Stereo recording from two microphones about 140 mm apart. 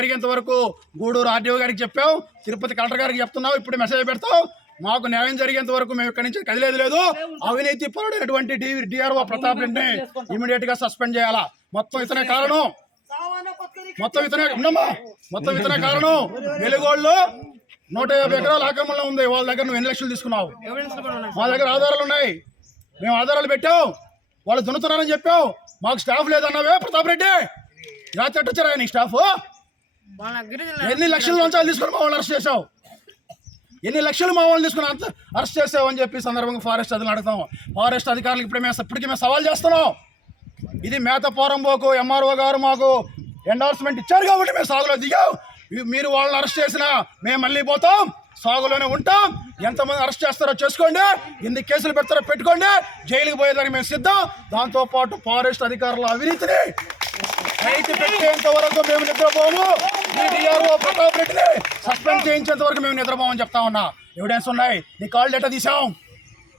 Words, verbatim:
జరిగేంత వరకు గూడూరు ఆర్డీఓ గారికి చెప్పావు, తిరుపతి కలెక్టర్ గారికి చెప్తున్నావు, ఇప్పుడు మెసేజ్ పెడతావు. మాకు న్యాయం జరిగేంత వరకు మేము ఇక్కడి నుంచి కదిలేదు లేదు. అవినీతి పరుడైనటువంటి డిఆర్ఓ ప్రతాప్ రెడ్డిని ఇమీడియట్ గా సస్పెండ్ చేయాలా. మొత్తం ఇతనే కారణం, మొత్తం ఇతనే ఉండమ్మా మొత్తం ఇతనే కారణం. వెలుగోళ్ళు నూట యాభై ఎకరాల ఆక్రమణలో ఉంది. వాళ్ళ దగ్గర నువ్వు ఎన్ని లక్షలు తీసుకున్నావు? మా దగ్గర ఆధారాలు ఉన్నాయి, మేము ఆధారాలు పెట్టావు. వాళ్ళు దున్నుతున్నారని చెప్పావు. మాకు స్టాఫ్ లేదన్నావే ప్రతాప్ రెడ్డి. ఇలా చెట్టొచ్చారా నీ స్టాఫ్? ఎన్ని లక్షల నుంచి తీసుకుని మా వాళ్ళు అరెస్ట్ చేసావు? ఎన్ని లక్షలు మా వాళ్ళు తీసుకుని అంత అరెస్ట్ చేసావు అని చెప్పి సందర్భంగా ఫారెస్ట్ అధికారులు అడుగుతాం. ఫారెస్ట్ అధికారులకు ఇప్పుడు మేము ఇప్పటికీ మేము సవాల్ చేస్తున్నాం. ఇది మేత పోరంబోకు ఎంఆర్ఓ గారు మాకు ఎండార్స్మెంట్ ఇచ్చారు కాబట్టి మేము సాగులో దిగాం. మీరు వాళ్ళని అరెస్ట్ చేసినా మేము మళ్ళీ పోతాం, సాగులోనే ఉంటాం. ఎంతమంది అరెస్ట్ చేస్తారో చేసుకోండి, ఎన్ని కేసులు పెడతారో పెట్టుకోండి, జైలుకి పోయేదానికి మేము సిద్ధం. దాంతోపాటు ఫారెస్ట్ అధికారుల అవినీతిని బయట పెట్టేంత వరకు మేము నిద్రపోము. డిఆర్ఓ ప్రతాప్ రెడ్డిని సస్పెండ్ చేయించేంత వరకు మేము నిద్రపోమని చెప్తా ఉన్నా. ఎవిడెన్స్ ఉన్నాయి. నీ కాల్ డేటా తీసాం,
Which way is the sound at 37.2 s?
35° right (ahead or behind).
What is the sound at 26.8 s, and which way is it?
A man's voice, 35° right (ahead or behind).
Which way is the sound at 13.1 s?
55° right (ahead or behind).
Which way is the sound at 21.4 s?
Centre (ahead or behind).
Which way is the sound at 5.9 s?
Centre (ahead or behind).